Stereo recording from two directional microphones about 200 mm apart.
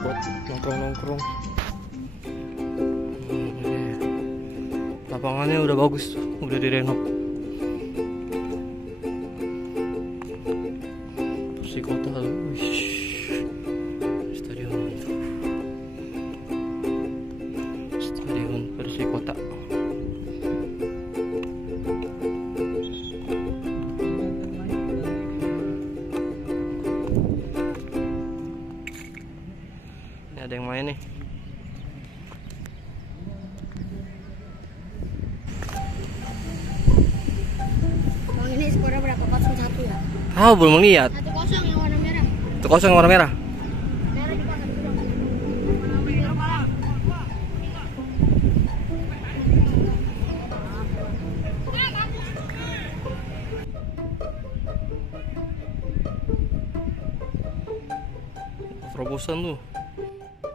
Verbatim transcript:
buat nongkrong-nongkrong. Lapangannya udah bagus, udah direnov. Terus di kota, stadion stadion versi kota. Ini ada yang main nih. Ini skornya berapa? kosong satu ya? Ah, belum lihat. satu kosong yang warna merah. satu kosong yang warna merah. Merah di kanan dulu. Terobosan tuh.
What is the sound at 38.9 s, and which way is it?
Vehicle, 45° right (ahead or behind).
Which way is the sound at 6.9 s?
Centre (ahead or behind).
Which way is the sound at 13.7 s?
Centre (ahead or behind).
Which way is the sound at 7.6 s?
Centre (ahead or behind).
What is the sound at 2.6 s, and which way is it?
Music, centre (ahead or behind).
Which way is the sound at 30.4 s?
10° left (ahead or behind).